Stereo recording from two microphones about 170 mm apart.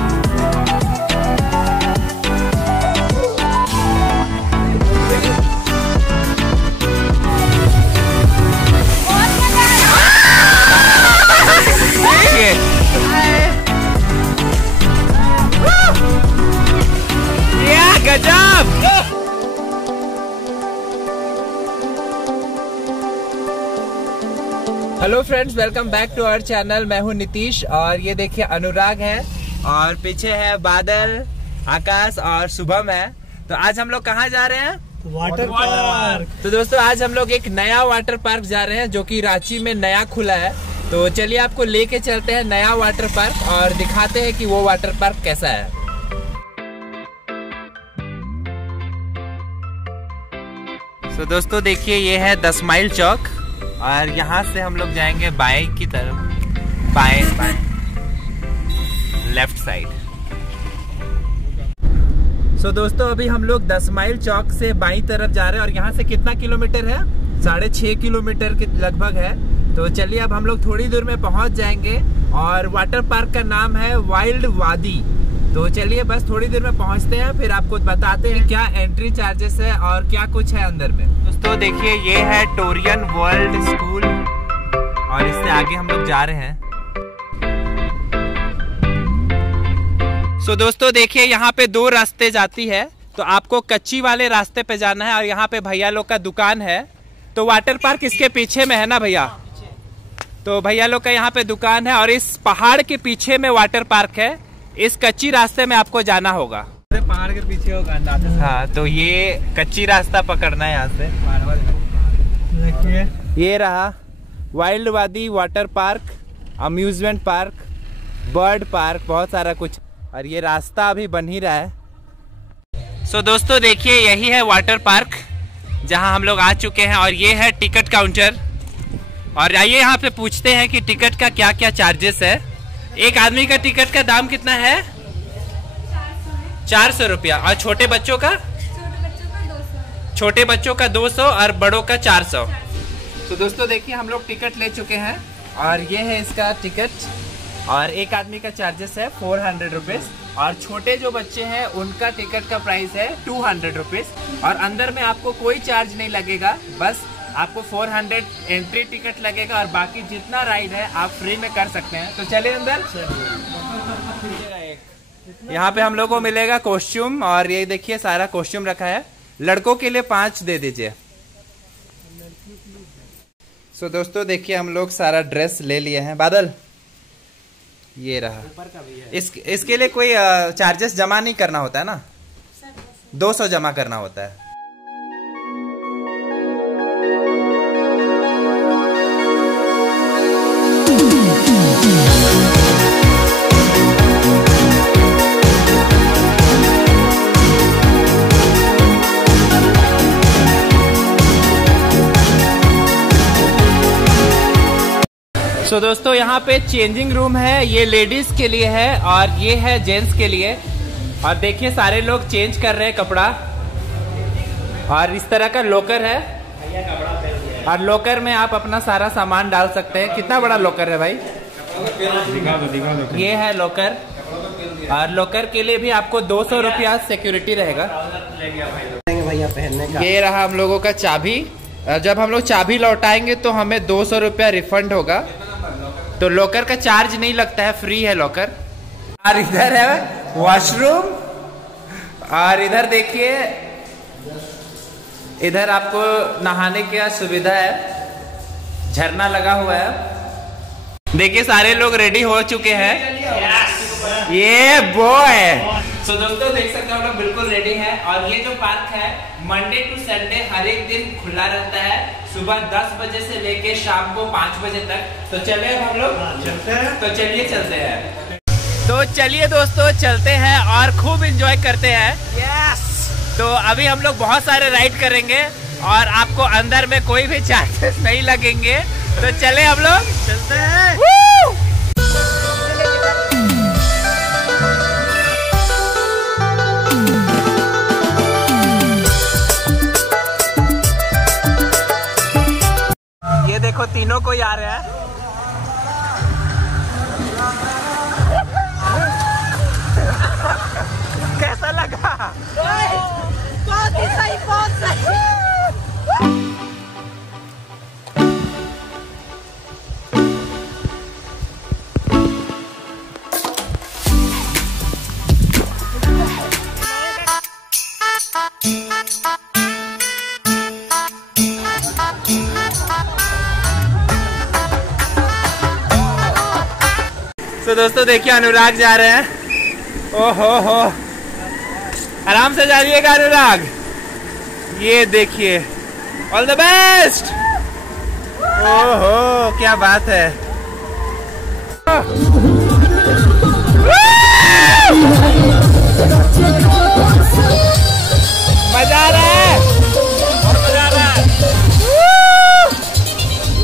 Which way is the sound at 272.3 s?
15° right (ahead or behind).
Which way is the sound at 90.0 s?
Centre (ahead or behind).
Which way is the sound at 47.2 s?
Centre (ahead or behind).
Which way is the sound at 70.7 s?
15° right (ahead or behind).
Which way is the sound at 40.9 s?
40° left (ahead or behind).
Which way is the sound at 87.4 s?
Centre (ahead or behind).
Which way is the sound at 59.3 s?
5° right (ahead or behind).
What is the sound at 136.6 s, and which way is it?
A man's voice, centre (ahead or behind).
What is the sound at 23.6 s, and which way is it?
Music, centre (ahead or behind).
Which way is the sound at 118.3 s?
20° right (ahead or behind).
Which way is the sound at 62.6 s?
15° right (ahead or behind).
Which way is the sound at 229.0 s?
5° right (ahead or behind).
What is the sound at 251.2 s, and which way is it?
A man's voice, 5° right (ahead or behind).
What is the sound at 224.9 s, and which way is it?
Speech, 5° right (ahead or behind).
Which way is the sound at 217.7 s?
10° right (ahead or behind).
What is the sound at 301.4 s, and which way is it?
Music, 15° left (ahead or behind).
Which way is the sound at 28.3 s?
15° left (ahead or behind).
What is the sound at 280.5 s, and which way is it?
Speech, 20° right (ahead or behind).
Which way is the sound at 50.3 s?
Centre (ahead or behind).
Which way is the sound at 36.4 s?
10° left (ahead or behind).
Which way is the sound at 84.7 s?
Centre (ahead or behind).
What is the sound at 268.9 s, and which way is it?
Speech, 5° right (ahead or behind).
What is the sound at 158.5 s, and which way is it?
Speech, 65° right (ahead or behind).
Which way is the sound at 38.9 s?
35° left (ahead or behind).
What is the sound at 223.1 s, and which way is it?
Speech, 10° right (ahead or behind).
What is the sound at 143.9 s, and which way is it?
Speech, 5° right (ahead or behind).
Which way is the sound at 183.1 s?
20° right (ahead or behind).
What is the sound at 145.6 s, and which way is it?
Speech, 15° right (ahead or behind).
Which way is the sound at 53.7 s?
20° left (ahead or behind).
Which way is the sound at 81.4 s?
Centre (ahead or behind).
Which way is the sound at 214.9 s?
10° right (ahead or behind).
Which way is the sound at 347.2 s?
30° left (ahead or behind).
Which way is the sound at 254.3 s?
5° right (ahead or behind).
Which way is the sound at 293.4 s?
15° left (ahead or behind).